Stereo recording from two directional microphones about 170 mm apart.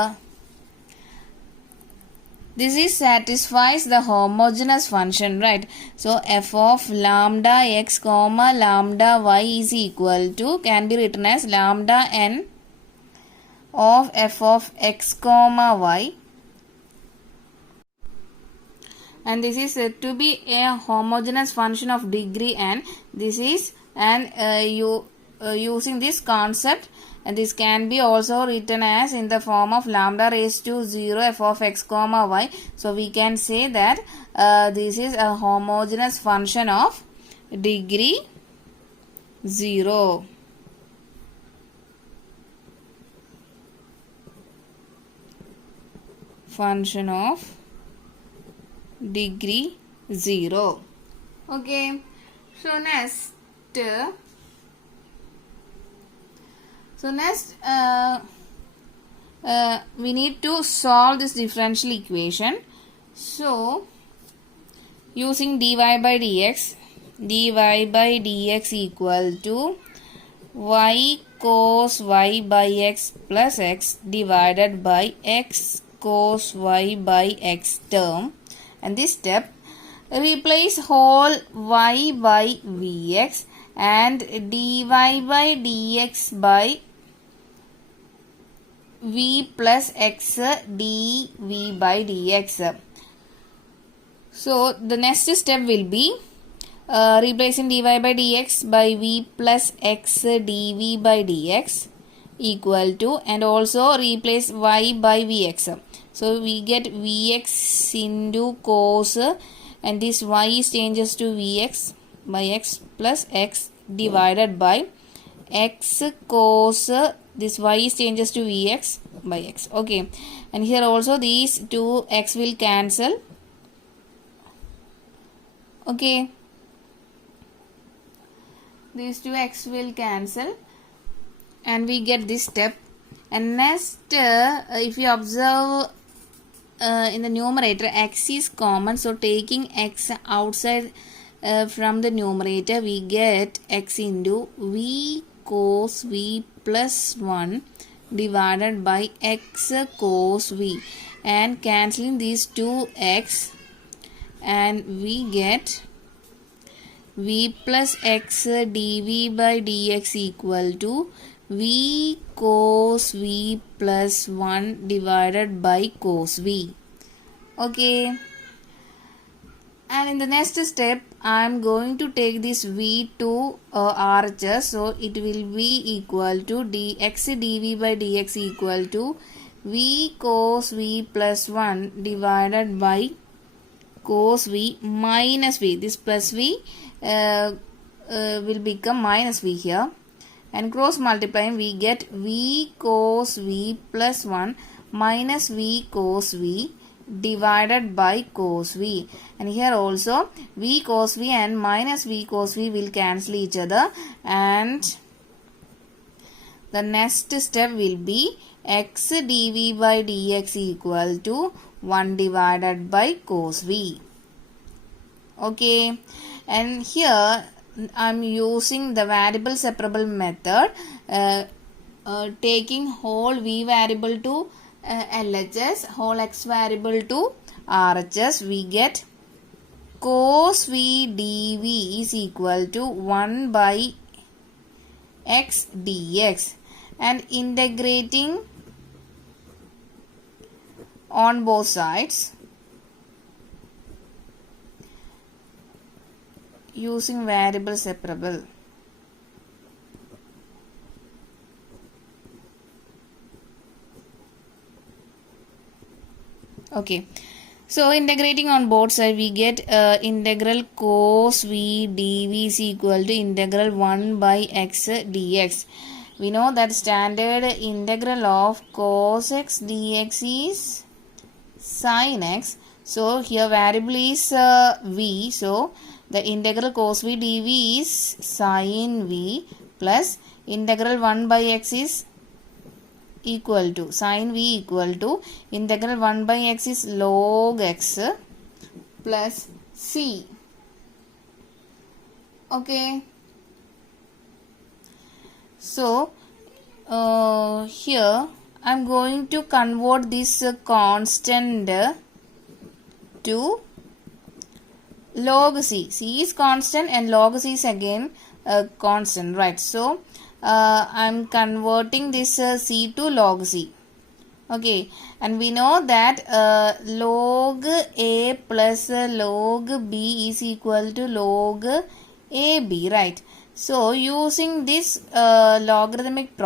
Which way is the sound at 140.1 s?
35° left (ahead or behind).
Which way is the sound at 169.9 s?
40° left (ahead or behind).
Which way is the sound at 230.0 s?
20° left (ahead or behind).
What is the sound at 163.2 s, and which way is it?
Speech, 35° left (ahead or behind).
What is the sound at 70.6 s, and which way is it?
Speech, 35° left (ahead or behind).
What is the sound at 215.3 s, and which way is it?
Speech, 20° left (ahead or behind).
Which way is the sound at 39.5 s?
40° left (ahead or behind).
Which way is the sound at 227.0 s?
20° left (ahead or behind).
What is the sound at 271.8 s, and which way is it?
Speech, 20° left (ahead or behind).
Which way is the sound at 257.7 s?
45° left (ahead or behind).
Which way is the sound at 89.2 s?
15° left (ahead or behind).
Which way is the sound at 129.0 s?
45° left (ahead or behind).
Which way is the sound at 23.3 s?
15° left (ahead or behind).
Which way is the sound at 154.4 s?
30° left (ahead or behind).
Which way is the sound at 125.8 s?
30° left (ahead or behind).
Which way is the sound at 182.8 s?
40° left (ahead or behind).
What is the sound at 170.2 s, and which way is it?
Speech, 20° left (ahead or behind).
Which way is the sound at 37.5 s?
40° left (ahead or behind).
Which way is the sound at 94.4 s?
30° left (ahead or behind).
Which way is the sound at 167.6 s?
20° left (ahead or behind).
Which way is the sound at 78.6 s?
15° left (ahead or behind).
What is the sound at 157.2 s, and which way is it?
Speech, 35° left (ahead or behind).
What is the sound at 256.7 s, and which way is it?
A woman's voice, 30° left (ahead or behind).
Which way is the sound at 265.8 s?
25° left (ahead or behind).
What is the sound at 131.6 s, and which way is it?
A woman's voice, 25° left (ahead or behind).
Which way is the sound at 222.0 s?
45° left (ahead or behind).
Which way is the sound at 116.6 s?
35° left (ahead or behind).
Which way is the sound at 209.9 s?
25° left (ahead or behind).